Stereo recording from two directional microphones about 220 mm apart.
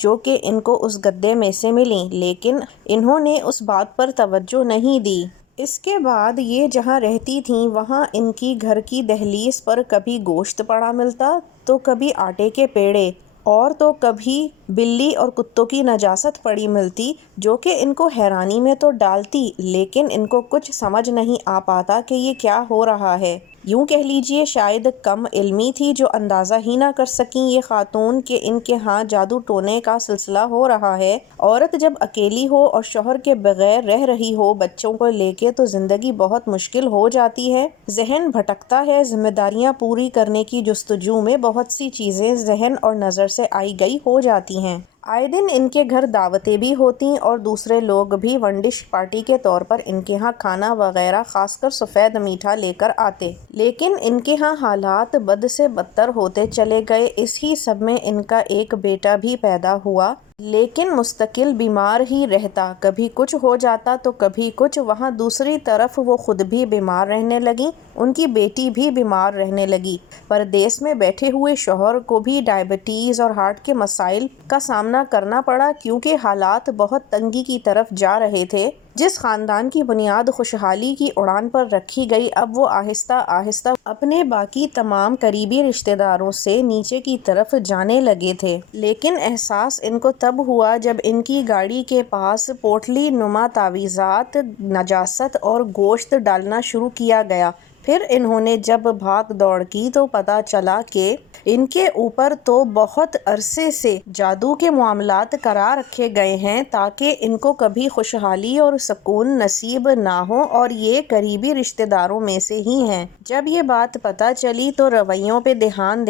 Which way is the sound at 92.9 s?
15° left (ahead or behind).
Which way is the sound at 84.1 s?
30° left (ahead or behind).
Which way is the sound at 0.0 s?
20° left (ahead or behind).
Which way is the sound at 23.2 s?
25° left (ahead or behind).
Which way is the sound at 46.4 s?
20° left (ahead or behind).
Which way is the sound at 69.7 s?
20° left (ahead or behind).